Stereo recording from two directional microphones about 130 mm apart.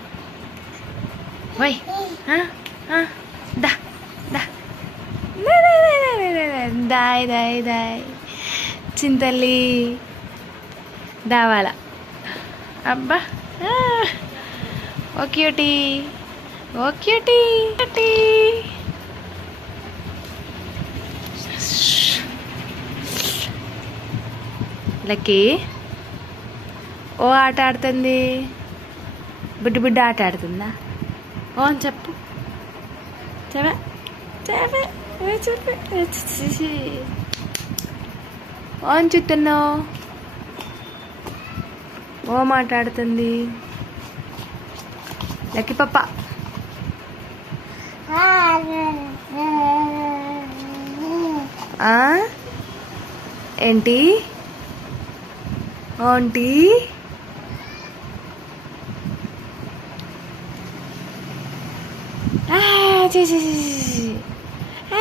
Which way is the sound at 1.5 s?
Centre (ahead or behind).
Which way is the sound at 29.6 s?
15° right (ahead or behind).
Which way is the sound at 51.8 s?
20° right (ahead or behind).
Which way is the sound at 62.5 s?
40° right (ahead or behind).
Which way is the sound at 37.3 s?
30° right (ahead or behind).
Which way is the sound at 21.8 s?
5° left (ahead or behind).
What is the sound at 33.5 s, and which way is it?
Speech, 45° right (ahead or behind).